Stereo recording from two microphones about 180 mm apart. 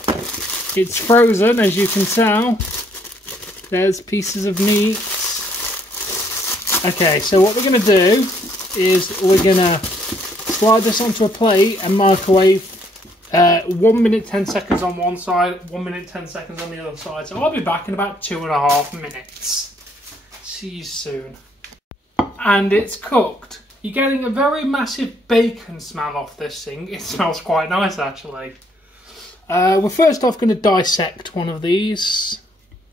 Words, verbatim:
It's frozen, as you can tell. There's pieces of meat. Okay, so what we're going to do is we're going to slide this onto a plate and microwave uh, one minute ten seconds on one side, one minute ten seconds on the other side. So I'll be back in about two and a half minutes. See you soon. And it's cooked. You're getting a very massive bacon smell off this thing. It smells quite nice, actually. Uh, we're first off going to dissect one of these.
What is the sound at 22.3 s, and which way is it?
Speech, 5° left (ahead or behind).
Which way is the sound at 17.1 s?
5° left (ahead or behind).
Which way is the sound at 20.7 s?
Centre (ahead or behind).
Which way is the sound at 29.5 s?
20° left (ahead or behind).